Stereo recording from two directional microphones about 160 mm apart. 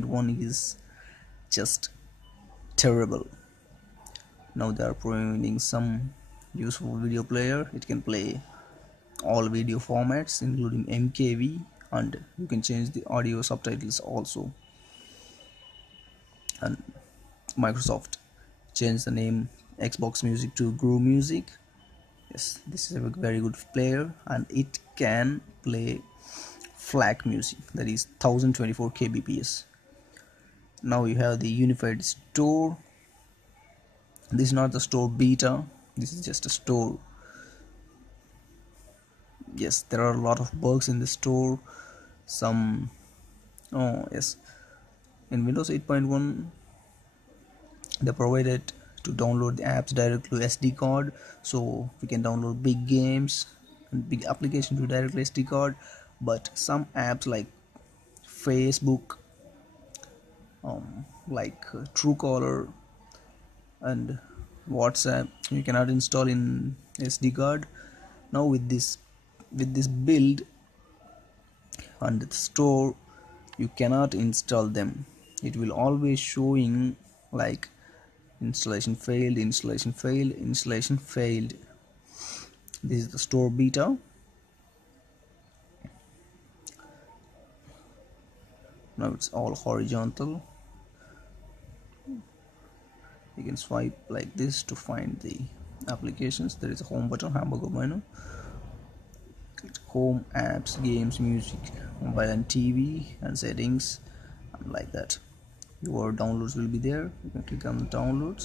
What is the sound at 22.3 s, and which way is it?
Speech, 15° left (ahead or behind).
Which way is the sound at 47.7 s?
20° left (ahead or behind).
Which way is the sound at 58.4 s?
15° left (ahead or behind).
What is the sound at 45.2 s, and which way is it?
Speech, 20° left (ahead or behind).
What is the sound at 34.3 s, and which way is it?
Speech, 15° left (ahead or behind).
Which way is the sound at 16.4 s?
15° left (ahead or behind).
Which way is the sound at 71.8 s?
15° left (ahead or behind).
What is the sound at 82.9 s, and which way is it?
Speech, 15° left (ahead or behind).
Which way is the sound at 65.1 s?
20° left (ahead or behind).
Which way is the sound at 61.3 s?
15° left (ahead or behind).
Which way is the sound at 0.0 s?
10° left (ahead or behind).